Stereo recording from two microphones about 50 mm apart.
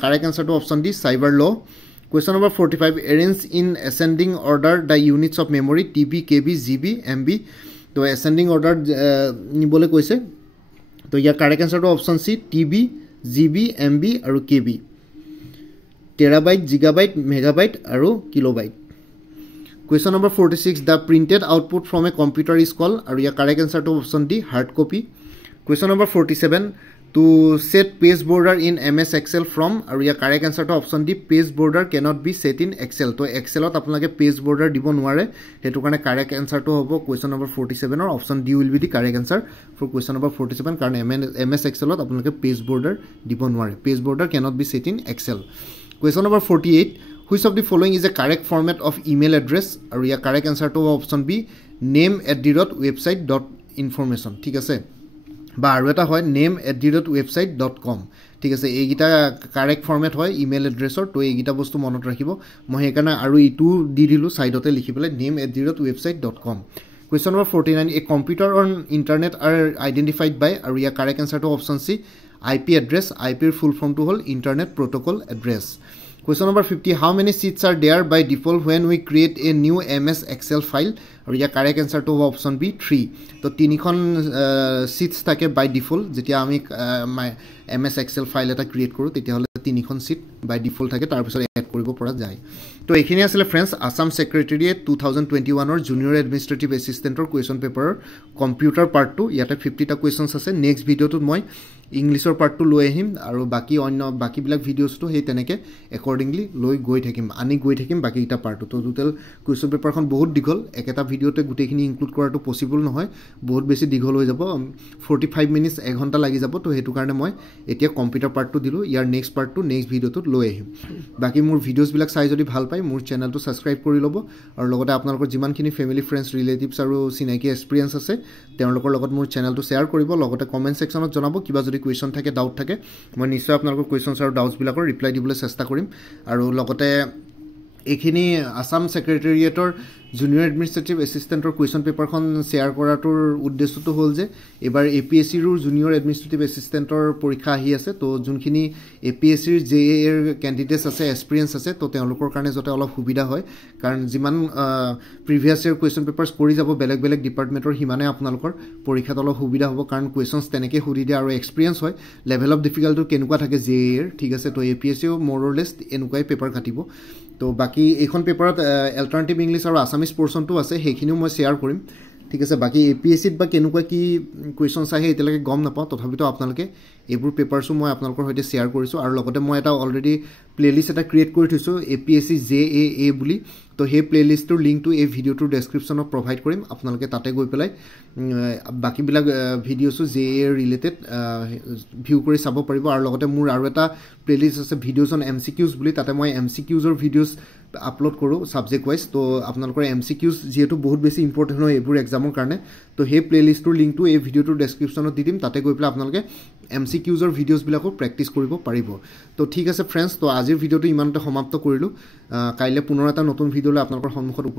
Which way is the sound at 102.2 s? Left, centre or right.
Left.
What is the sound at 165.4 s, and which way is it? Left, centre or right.
Speech, centre.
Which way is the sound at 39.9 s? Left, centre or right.
Right.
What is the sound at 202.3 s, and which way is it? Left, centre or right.
Speech, left.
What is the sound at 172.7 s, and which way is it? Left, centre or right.
Speech, left.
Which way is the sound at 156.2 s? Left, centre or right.
Left.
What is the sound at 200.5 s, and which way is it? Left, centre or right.
Speech, left.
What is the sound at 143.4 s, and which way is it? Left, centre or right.
Speech, centre.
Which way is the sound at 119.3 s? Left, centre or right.
Centre.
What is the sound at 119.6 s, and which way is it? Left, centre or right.
Speech, centre.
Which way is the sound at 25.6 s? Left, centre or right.
Right.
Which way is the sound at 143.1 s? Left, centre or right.
Centre.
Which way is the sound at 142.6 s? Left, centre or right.
Centre.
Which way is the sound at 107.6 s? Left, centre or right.
Left.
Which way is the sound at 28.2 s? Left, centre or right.
Right.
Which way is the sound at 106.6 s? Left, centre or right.
Right.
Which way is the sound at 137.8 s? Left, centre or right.
Left.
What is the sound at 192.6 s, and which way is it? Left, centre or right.
A man's voice, centre.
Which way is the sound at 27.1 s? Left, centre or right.
Right.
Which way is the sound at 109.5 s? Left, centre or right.
Left.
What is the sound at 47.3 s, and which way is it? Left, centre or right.
Speech, right.